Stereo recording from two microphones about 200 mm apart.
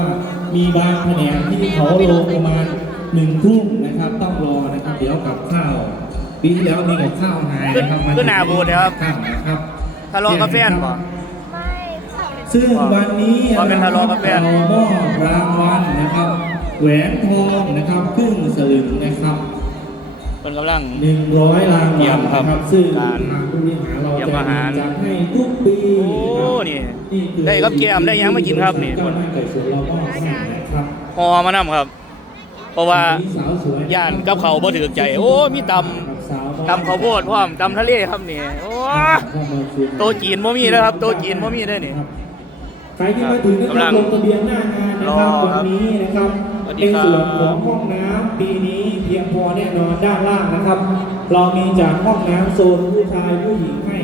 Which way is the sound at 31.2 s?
Centre (ahead or behind).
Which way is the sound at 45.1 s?
15° left (ahead or behind).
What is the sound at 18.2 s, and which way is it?
Music, 50° left (ahead or behind).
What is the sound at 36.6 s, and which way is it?
A man's voice, 10° left (ahead or behind).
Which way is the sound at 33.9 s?
20° left (ahead or behind).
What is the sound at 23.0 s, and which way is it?
A man's voice, 15° left (ahead or behind).